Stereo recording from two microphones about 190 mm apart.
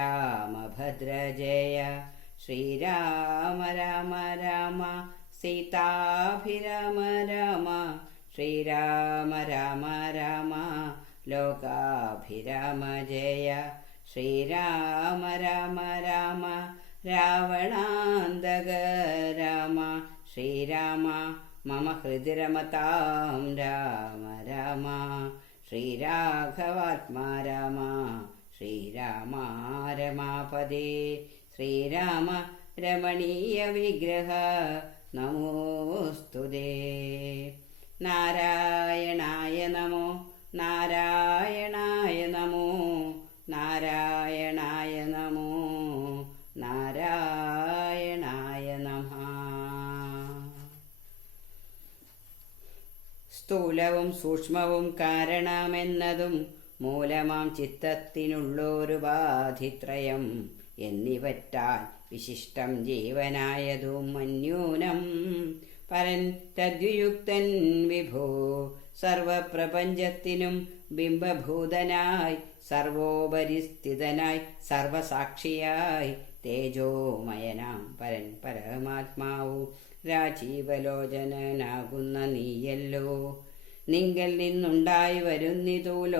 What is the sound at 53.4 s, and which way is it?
Speech, 35° right (ahead or behind).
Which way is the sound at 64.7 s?
35° right (ahead or behind).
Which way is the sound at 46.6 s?
35° right (ahead or behind).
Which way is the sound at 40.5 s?
35° right (ahead or behind).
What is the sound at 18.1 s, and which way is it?
Mantra, 35° right (ahead or behind).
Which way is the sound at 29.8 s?
35° right (ahead or behind).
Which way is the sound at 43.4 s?
40° right (ahead or behind).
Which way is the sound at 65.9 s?
35° right (ahead or behind).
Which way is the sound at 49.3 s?
35° right (ahead or behind).